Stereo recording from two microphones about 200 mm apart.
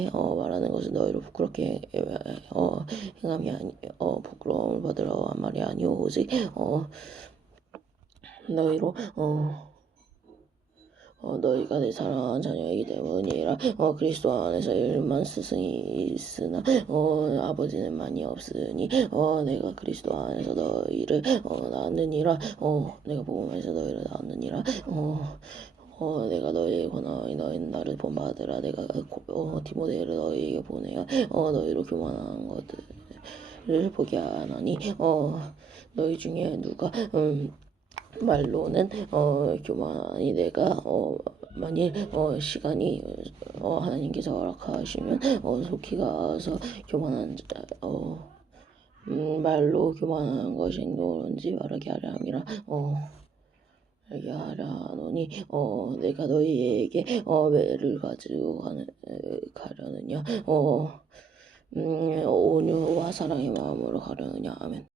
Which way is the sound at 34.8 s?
60° right (ahead or behind).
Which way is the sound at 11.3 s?
5° left (ahead or behind).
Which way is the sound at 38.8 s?
55° right (ahead or behind).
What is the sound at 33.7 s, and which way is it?
Speech, 5° left (ahead or behind).